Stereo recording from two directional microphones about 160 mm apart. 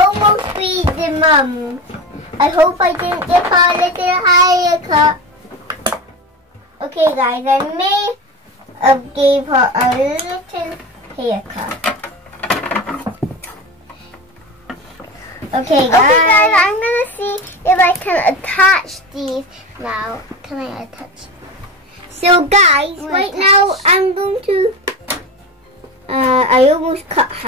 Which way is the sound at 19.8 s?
5° right (ahead or behind).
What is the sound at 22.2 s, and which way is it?
A child's voice, 40° right (ahead or behind).